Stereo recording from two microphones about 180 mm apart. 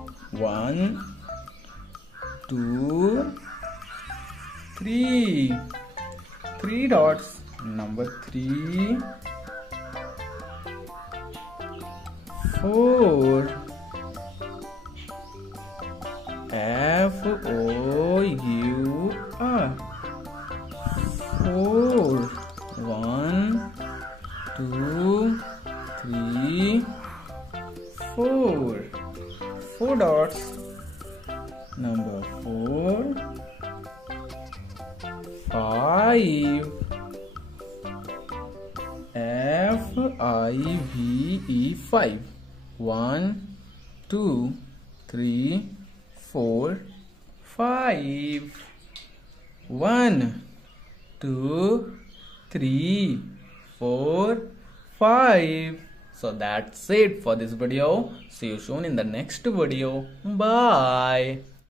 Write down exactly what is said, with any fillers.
One, two, three. Three dots. Number three. Four. F O U R. Four. One, two, three, four. Four dots. Number four. Five. F I V E. Five. One, two, three, four, five. One, two, three, four, five. So that's it for this video. See you soon in the next video. Bye.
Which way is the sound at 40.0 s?
30° left (ahead or behind).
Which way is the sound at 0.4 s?
35° left (ahead or behind).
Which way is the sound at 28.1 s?
Centre (ahead or behind).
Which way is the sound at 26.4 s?
30° left (ahead or behind).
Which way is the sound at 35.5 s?
35° left (ahead or behind).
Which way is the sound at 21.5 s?
35° left (ahead or behind).